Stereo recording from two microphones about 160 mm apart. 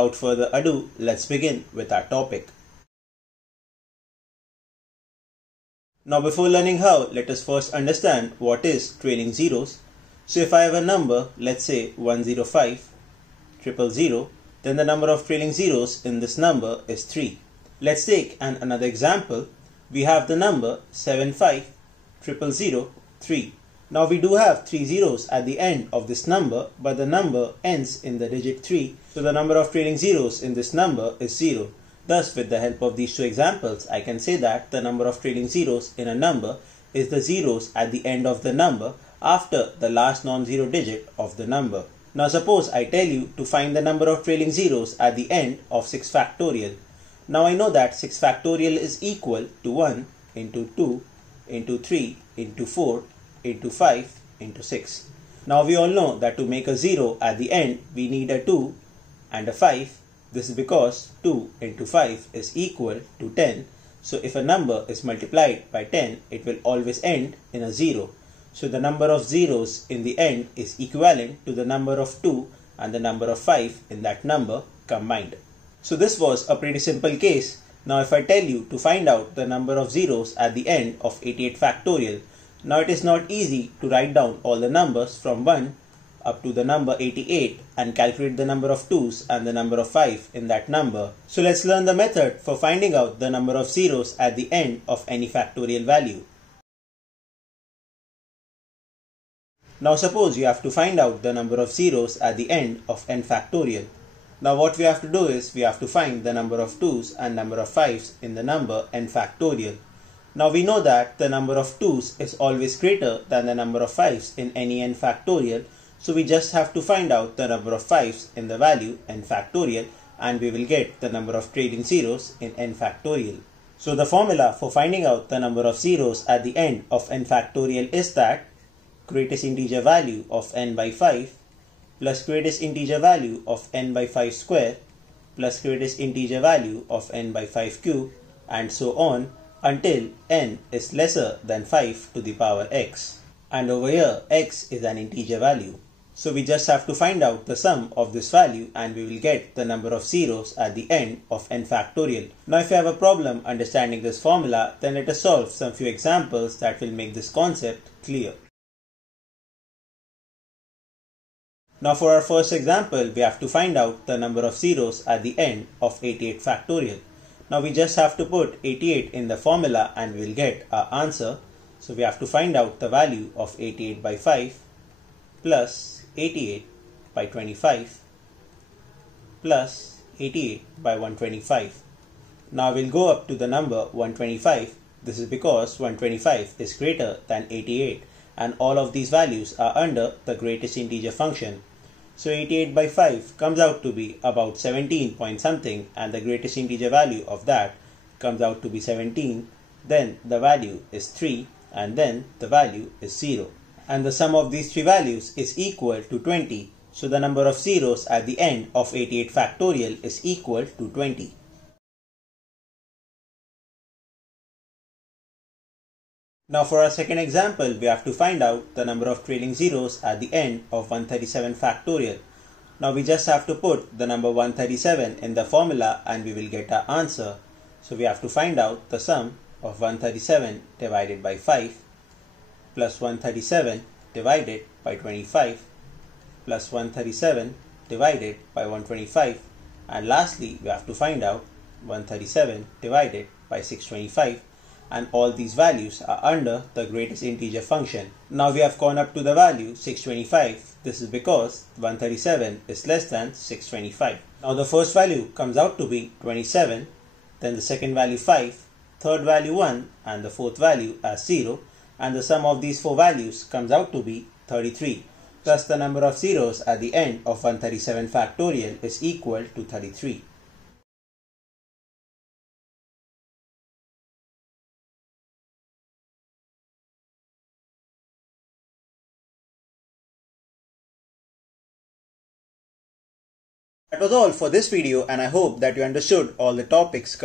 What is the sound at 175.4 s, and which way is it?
Speech, 10° right (ahead or behind).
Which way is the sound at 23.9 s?
10° right (ahead or behind).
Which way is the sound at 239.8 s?
10° right (ahead or behind).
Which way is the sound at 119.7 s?
10° right (ahead or behind).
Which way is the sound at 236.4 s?
10° right (ahead or behind).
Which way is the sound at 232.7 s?
5° right (ahead or behind).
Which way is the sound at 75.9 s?
5° right (ahead or behind).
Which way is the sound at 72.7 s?
10° right (ahead or behind).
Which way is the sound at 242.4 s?
10° right (ahead or behind).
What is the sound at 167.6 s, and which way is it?
Speech, 10° right (ahead or behind).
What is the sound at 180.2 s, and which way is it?
Speech, 10° right (ahead or behind).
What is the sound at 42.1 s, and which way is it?
Speech, 5° right (ahead or behind).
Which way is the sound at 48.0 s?
5° right (ahead or behind).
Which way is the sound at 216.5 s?
10° right (ahead or behind).